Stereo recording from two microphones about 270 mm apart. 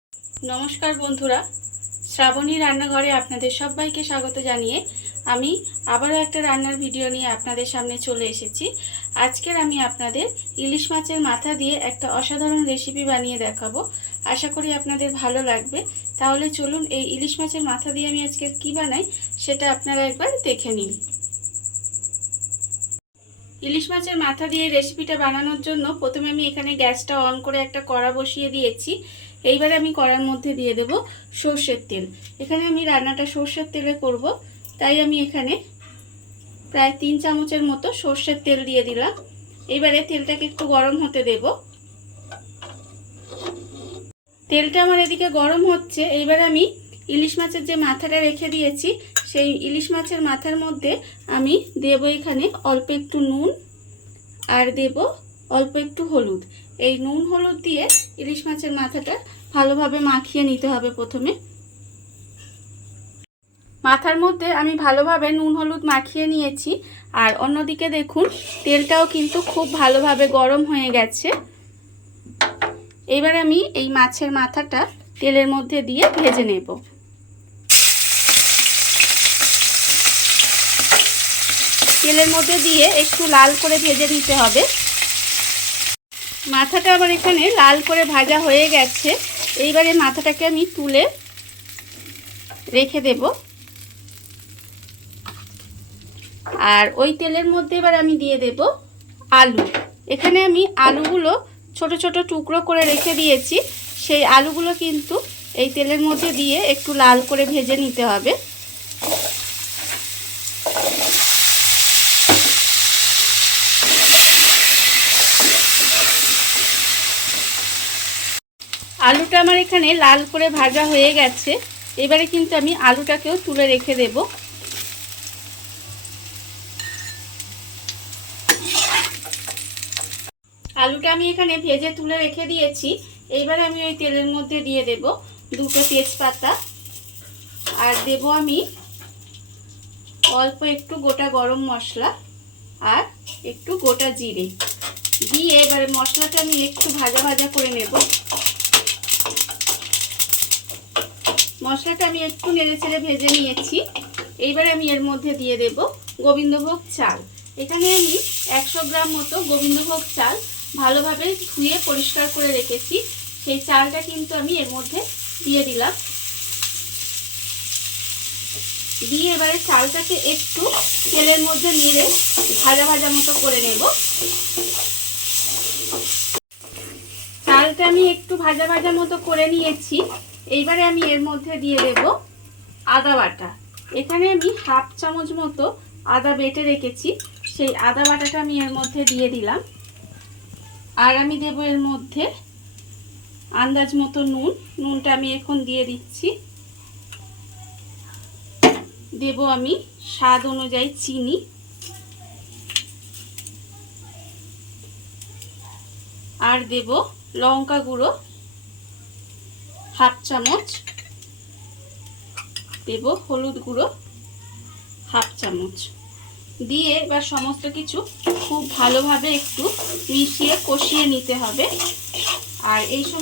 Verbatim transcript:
नमस्कार बंधुरा श्रावणी रान्नाघरे आपनादेर सबाइके स्वागत जानिए आमी आबारो एकटा रान्नार भिडियो निये आपनादेर सामने चले एसेछि। आजकेर आमी आपनादेर इलिश माछेर माथा दिये एकटा असाधारण रेसिपि बानिये देखाबो। आशा करी आपनादेर भालो लागबे। ताहले चलुन एई इलिश माछेर माथा दिये आमी आजके कि बानाई सेटा आपनारा एकबार देखे निन। इलिश माछेर माथा दिये रेसिपिटा बानानोर जोन्नो प्रथमे आमी एखाने ग्यासटा अन करे एकटा कड़ा बसिए दिएछि। এইবারে আমি কড়ার মধ্যে দিয়ে দেব সরষের তেল। এখানে আমি রান্নাটা সরষের তেলে করব, তাই আমি এখানে প্রায় তিন চামচের মতো সরষের তেল দিয়ে দিলাম। এইবারে তেলটাকে একটু গরম হতে দেব। তেলটা আমার এদিকে গরম হচ্ছে। এইবারে আমি ইলিশ মাছের যে মাথাটা রেখে দিয়েছি সেই ইলিশ মাছের মাথার মধ্যে আমি দেব এখানে অল্প একটু নুন আর দেব অল্প একটু হলুদ। এই নুন হলুদ দিয়ে ইলিশ মাছের মাথাটা ভালোভাবে মাখিয়ে নিতে হবে। প্রথমে মাথার মধ্যে আমি ভালোভাবে নুন হলুদ মাখিয়ে নিয়েছি। আর অন্যদিকে দেখুন তেলটাও কিন্তু খুব ভালোভাবে গরম হয়ে গেছে। এবার আমি এই মাছের মাথাটা তেলের মধ্যে দিয়ে ভেজে নেব। তেলের মধ্যে দিয়ে একটু লাল করে ভেজে নিতে হবে। মাথাটা আবার এখানে লাল করে ভাজা হয়ে গেছে। এইবারে মাথাটাকে আমি তুলে রেখে দেব। আর ওই তেলের মধ্যে এবার আমি দিয়ে দেব আলু। এখানে আমি আলুগুলো ছোট ছোট টুকরো করে রেখে দিয়েছি। সেই আলুগুলো কিন্তু এই তেলের মধ্যে দিয়ে একটু লাল করে ভেজে নিতে হবে। আলুটা আমার এখানে লাল করে ভাজা হয়ে গেছে। এবারে কিন্তু আমি আলুটাকেও তুলে রেখে দেব। আলুটা আমি এখানে ভেজে তুলে রেখে দিয়েছি। এইবারে আমি ওই তেলের মধ্যে দিয়ে দেব দুটো তেজপাতা আর দেব আমি অল্প একটু গোটা গরম মশলা আর একটু গোটা জিরে দিয়ে এবারে মশলাটা আমি একটু ভাজা ভাজা করে নেব। মশলাটা আমি একটু নেড়ে চেড়ে ভেজে নিয়েছি। এইবারে আমি এর মধ্যে দিয়ে দেব গোবিন্দভোগ চাল। এখানে আমি একশো গ্রাম মতো গোবিন্দভোগ চাল ভালোভাবে ধুয়ে পরিষ্কার করে রেখেছি। সেই চালটা কিন্তু আমি এর মধ্যে দিয়ে দিলাম। দিয়ে এবারে চালটাকে একটু তেলের মধ্যে নেড়ে ভাজা ভাজা মতো করে নেব। চালটা আমি একটু ভাজা ভাজা মতো করে নিয়েছি। এইবারে আমি এর মধ্যে দিয়ে দেব আদা বাটা। এখানে আমি হাফ চামচ মতো আদা বেটে রেখেছি। সেই আদা বাটাটা আমি এর মধ্যে দিয়ে দিলাম। আর আমি দেব এর মধ্যে আন্দাজ মতো নুন। নুনটা আমি এখন দিয়ে দিচ্ছি। দেব আমি স্বাদ অনুযায়ী চিনি। আর দেব লঙ্কা গুঁড়ো হাফ চামচ। দেব হলুদ গুঁড়ো হাফ চামচ দিয়ে এবার সমস্ত কিছু খুব ভালোভাবে একটু মিশিয়ে কষিয়ে নিতে হবে। আর এই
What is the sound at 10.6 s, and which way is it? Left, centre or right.
Speech, left.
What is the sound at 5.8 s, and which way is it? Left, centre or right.
Speech, left.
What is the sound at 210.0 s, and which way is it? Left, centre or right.
Speech, centre.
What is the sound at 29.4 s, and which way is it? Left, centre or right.
Speech, left.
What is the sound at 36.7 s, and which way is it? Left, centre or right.
Speech, centre.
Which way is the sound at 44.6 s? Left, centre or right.
Left.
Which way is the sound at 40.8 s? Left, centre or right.
Left.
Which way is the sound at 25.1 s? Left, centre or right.
Left.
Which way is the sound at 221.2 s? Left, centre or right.
Centre.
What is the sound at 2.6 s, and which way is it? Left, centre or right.
Speech, left.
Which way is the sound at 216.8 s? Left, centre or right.
Centre.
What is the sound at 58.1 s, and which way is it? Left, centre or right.
Speech, left.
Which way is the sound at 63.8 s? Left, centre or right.
Centre.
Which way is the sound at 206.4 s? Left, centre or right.
Centre.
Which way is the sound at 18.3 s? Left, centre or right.
Left.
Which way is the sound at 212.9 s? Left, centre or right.
Centre.